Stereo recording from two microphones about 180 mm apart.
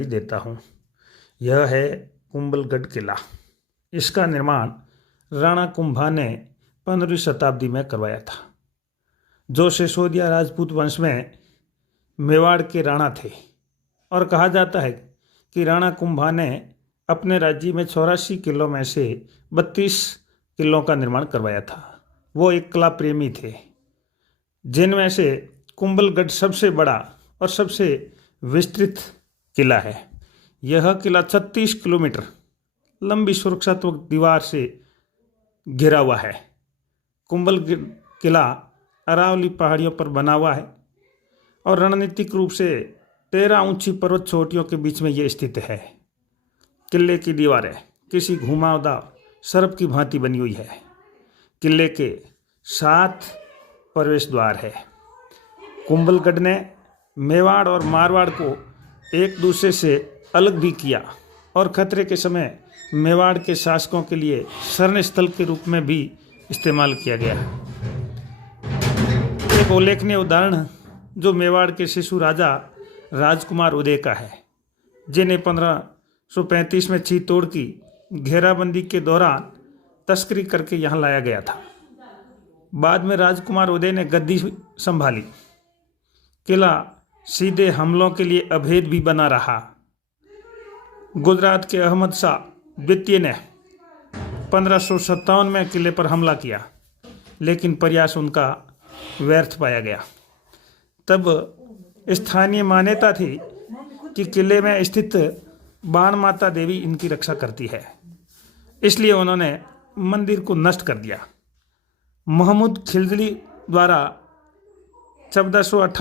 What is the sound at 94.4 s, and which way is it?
A man's voice, 50° left (ahead or behind).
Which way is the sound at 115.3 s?
55° left (ahead or behind).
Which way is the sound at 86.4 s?
50° left (ahead or behind).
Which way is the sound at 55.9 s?
50° left (ahead or behind).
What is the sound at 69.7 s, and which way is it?
A man's voice, 45° left (ahead or behind).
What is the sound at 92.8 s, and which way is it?
A man's voice, 50° left (ahead or behind).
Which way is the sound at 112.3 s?
55° left (ahead or behind).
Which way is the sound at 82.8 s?
50° left (ahead or behind).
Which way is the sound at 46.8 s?
50° left (ahead or behind).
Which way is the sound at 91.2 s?
50° left (ahead or behind).